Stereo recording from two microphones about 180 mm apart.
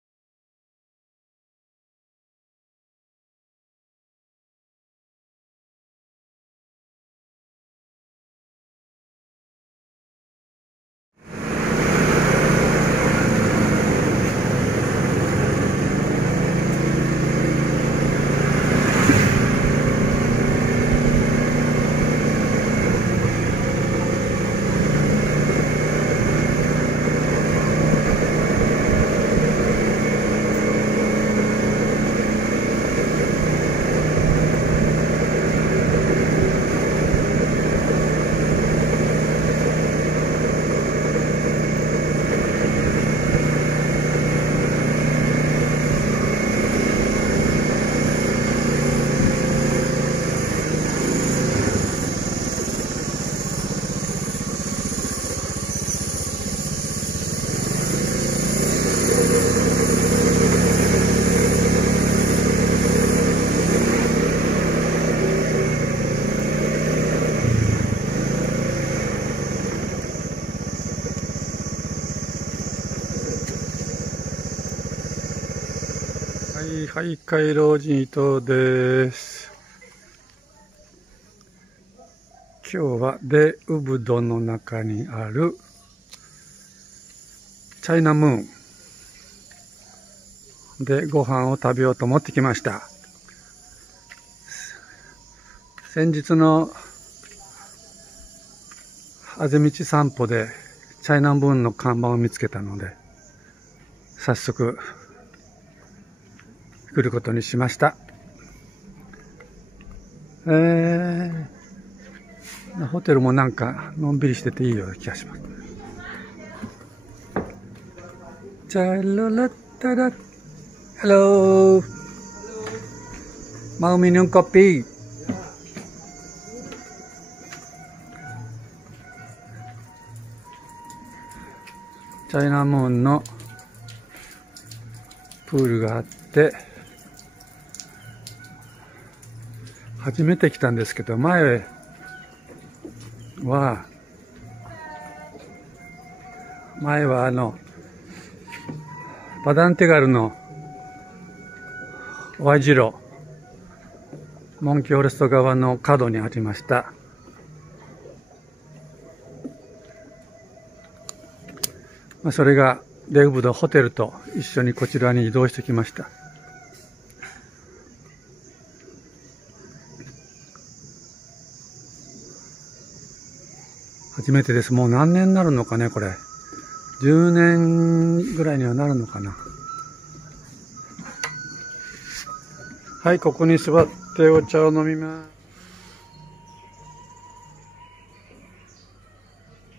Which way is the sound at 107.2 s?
20° left (ahead or behind).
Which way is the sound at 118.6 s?
Centre (ahead or behind).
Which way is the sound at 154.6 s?
Centre (ahead or behind).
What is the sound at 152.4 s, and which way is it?
A man's voice, centre (ahead or behind).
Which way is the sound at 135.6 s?
5° left (ahead or behind).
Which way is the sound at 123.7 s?
Centre (ahead or behind).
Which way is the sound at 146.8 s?
Centre (ahead or behind).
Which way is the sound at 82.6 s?
Centre (ahead or behind).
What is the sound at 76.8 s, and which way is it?
Speech, centre (ahead or behind).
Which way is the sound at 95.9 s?
10° left (ahead or behind).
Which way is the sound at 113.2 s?
Centre (ahead or behind).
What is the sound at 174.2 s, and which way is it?
Speech, 15° left (ahead or behind).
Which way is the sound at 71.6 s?
55° right (ahead or behind).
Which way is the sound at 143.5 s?
Centre (ahead or behind).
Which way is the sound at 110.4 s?
20° left (ahead or behind).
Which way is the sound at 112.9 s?
20° left (ahead or behind).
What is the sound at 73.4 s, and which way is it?
Vehicle, 55° right (ahead or behind).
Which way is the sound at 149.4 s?
5° right (ahead or behind).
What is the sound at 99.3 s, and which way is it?
Speech, 10° left (ahead or behind).